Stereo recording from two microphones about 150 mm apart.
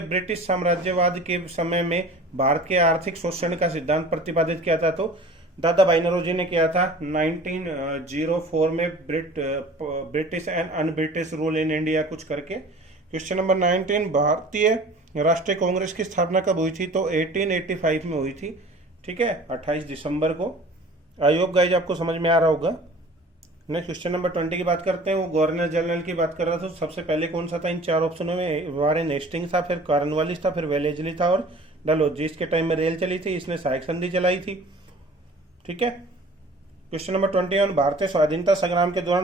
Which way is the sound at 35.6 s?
35° right (ahead or behind).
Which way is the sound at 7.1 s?
55° right (ahead or behind).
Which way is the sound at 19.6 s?
40° right (ahead or behind).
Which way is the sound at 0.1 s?
45° right (ahead or behind).